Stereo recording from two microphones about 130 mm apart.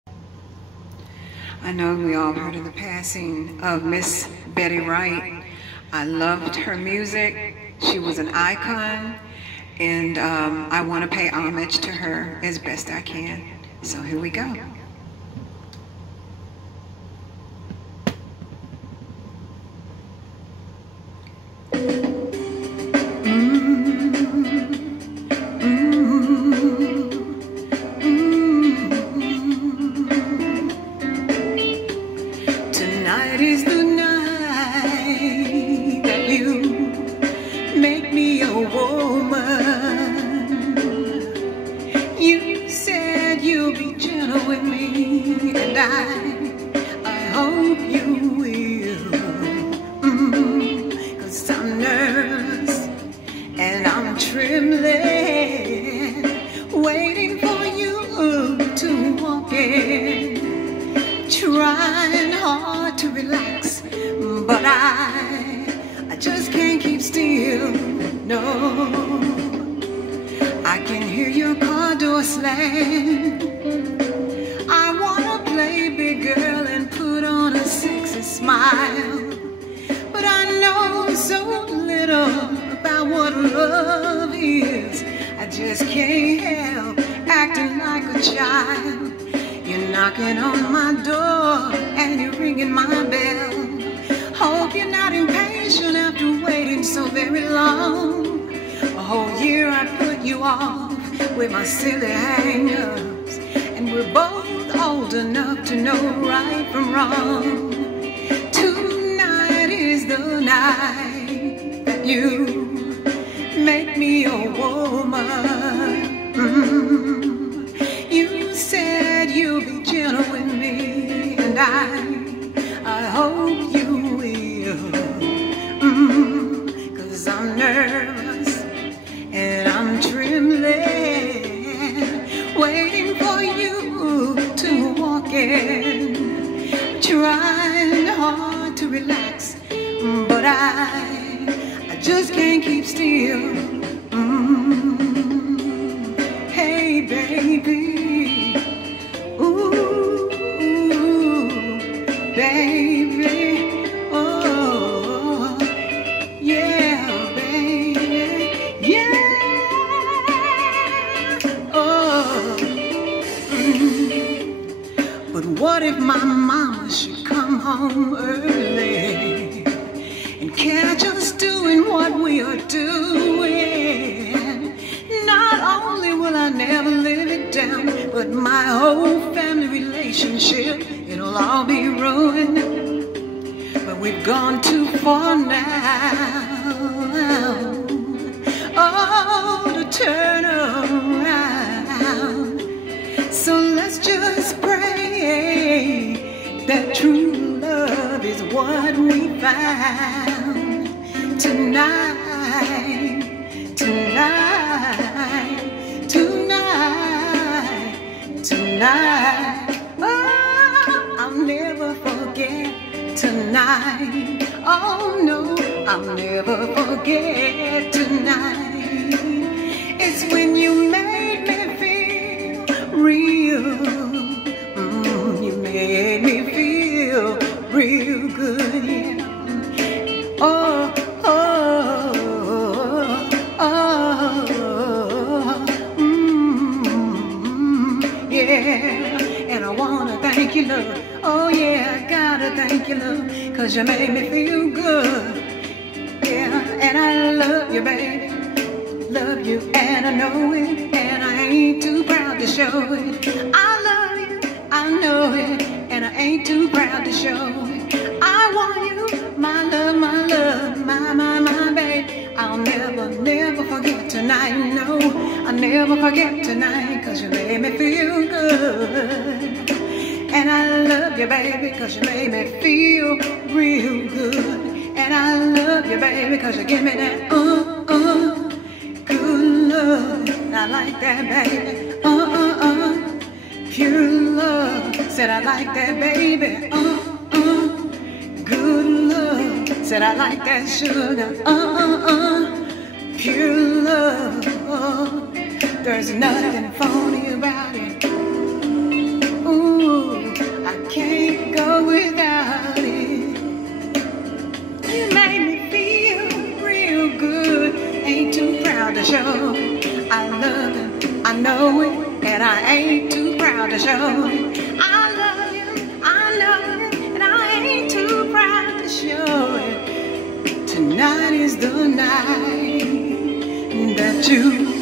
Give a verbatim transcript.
I know we all heard of the passing of Miss Betty Wright. I loved her music. She was an icon, and um, I want to pay homage to her as best I can. So here we go. Trying hard to relax, but I, I just can't keep still, no. I can hear your car door slam. I wanna play big girl and put on a sexy smile, but I know so little about what love is. I just can't help acting like a child. You're knocking on my door and you're ringing my bell. Hope you're not impatient after waiting so very long. A whole year I put you off with my silly hang-ups, and we're both old enough to know right from wrong. Tonight is the night that you make me a woman. Mm-hmm. You said you'll be gentle with me, and I, I hope you will, mm, 'cause I'm nervous and I'm trembling, waiting for you to walk in, trying hard to relax, but I, I just can't keep still. Mm, hey baby. Baby, oh, yeah, baby, yeah, oh, mm. But what if my mama should come home early? and catch us doing what we are doing. Not only will I never live it down, but my whole family relationship, it'll all be ruined. But we've gone too far now, oh, to turn around. So let's just pray that true love is what we found tonight, tonight, tonight, tonight. Oh, I'll never forget tonight. Oh no, I'll never forget tonight. It's when you made me feel real. Mm, you made me feel real good, yeah. Oh, oh, oh, oh, mm, yeah. And I wanna thank you, love. Oh yeah, I gotta thank you, love, 'cause you made me feel good. Yeah, and I love you, baby. Love you, and I know it, and I ain't too proud to show it. I love you, I know it, and I ain't too proud to show it. I want you, my love, my love, my, my, my baby. I'll never, never forget tonight, no. I'll never forget tonight, 'cause you made me feel good. And I love you, baby, 'cause you made me feel real good. And I love you, baby, 'cause you give me that, uh, uh, good love. I like that, baby, uh, uh, uh, pure love. Said I like that, baby, uh, uh, good love. Said I like that sugar, uh, uh, uh, pure love. There's nothing phony about it. Ooh, I can't go without it. You made me feel real good. Ain't too proud to show it. I love it, I know it, and I ain't too proud to show it. I love you, I know it, and I ain't too proud to show it. Tonight is the night that you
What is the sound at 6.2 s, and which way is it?
A man's voice, 10° left (ahead or behind).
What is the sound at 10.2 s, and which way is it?
A man's voice, 15° left (ahead or behind).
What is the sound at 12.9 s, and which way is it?
Speech, 20° left (ahead or behind).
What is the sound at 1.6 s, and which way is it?
A man's voice, 10° left (ahead or behind).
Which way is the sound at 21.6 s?
35° right (ahead or behind).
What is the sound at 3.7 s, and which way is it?
A man's voice, 15° left (ahead or behind).